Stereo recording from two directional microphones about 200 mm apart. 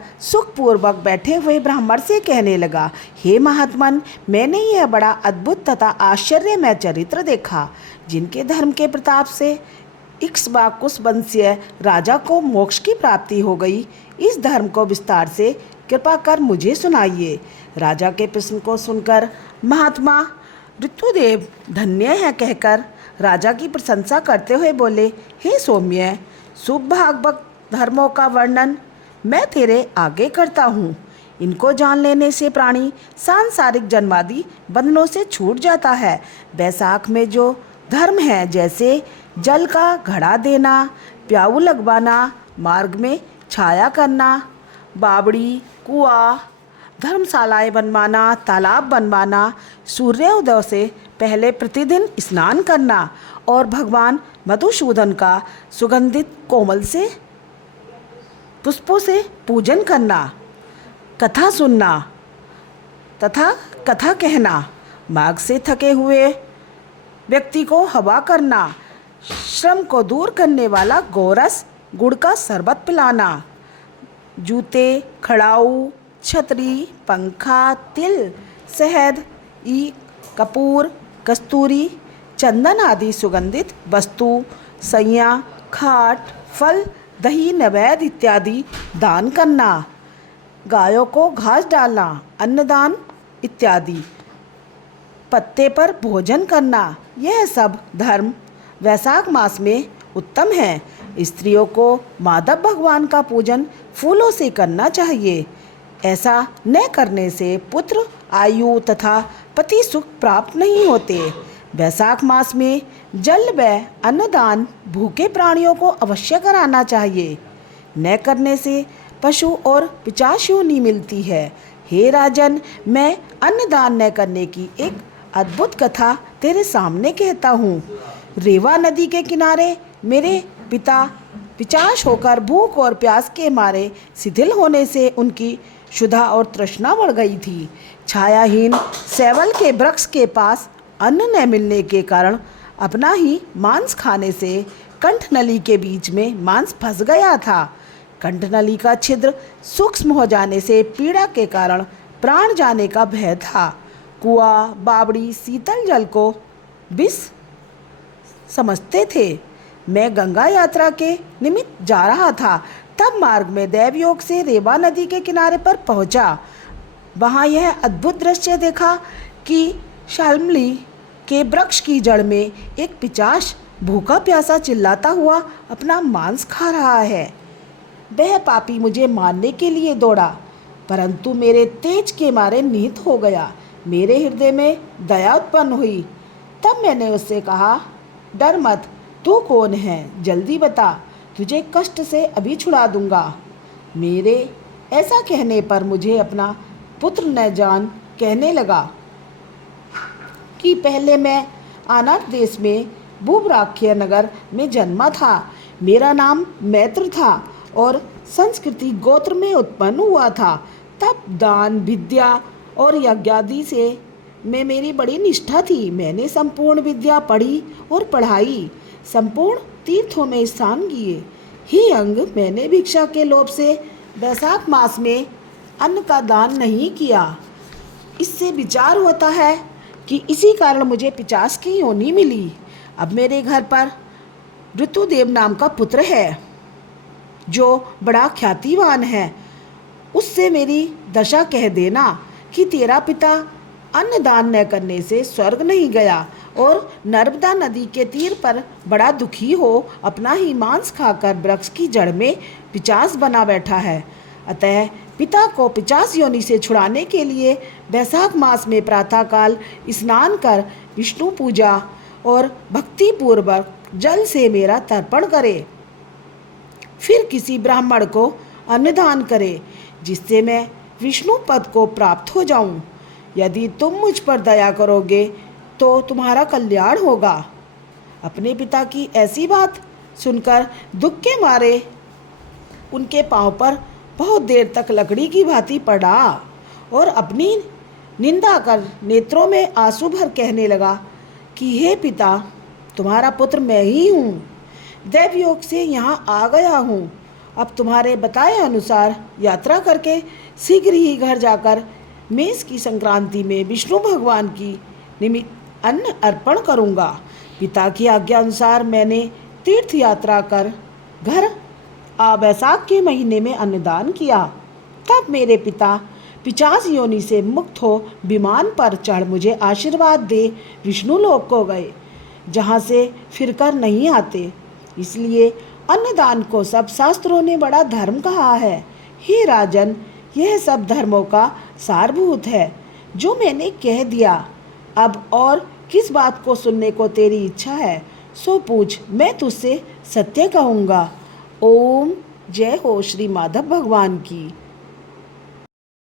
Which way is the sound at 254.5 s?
50° left (ahead or behind).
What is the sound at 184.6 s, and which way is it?
A woman's voice, 50° left (ahead or behind).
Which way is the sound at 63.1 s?
55° left (ahead or behind).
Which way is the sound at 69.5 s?
55° left (ahead or behind).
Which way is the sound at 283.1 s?
50° left (ahead or behind).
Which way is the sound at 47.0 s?
60° left (ahead or behind).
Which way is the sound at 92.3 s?
50° left (ahead or behind).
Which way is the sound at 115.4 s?
45° left (ahead or behind).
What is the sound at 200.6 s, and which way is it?
A woman's voice, 45° left (ahead or behind).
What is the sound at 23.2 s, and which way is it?
A woman's voice, 50° left (ahead or behind).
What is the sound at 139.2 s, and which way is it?
Speech, 50° left (ahead or behind).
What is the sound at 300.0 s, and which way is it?
A woman's voice, 50° left (ahead or behind).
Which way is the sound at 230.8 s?
40° left (ahead or behind).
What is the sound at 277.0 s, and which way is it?
A woman's voice, 50° left (ahead or behind).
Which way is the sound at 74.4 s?
55° left (ahead or behind).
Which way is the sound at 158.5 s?
50° left (ahead or behind).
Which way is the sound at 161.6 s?
45° left (ahead or behind).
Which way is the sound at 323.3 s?
35° left (ahead or behind).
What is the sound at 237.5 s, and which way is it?
A woman's voice, 50° left (ahead or behind).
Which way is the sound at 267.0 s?
50° left (ahead or behind).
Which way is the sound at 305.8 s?
50° left (ahead or behind).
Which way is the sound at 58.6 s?
60° left (ahead or behind).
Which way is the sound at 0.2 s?
40° left (ahead or behind).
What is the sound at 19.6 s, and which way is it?
A woman's voice, 60° left (ahead or behind).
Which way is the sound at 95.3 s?
50° left (ahead or behind).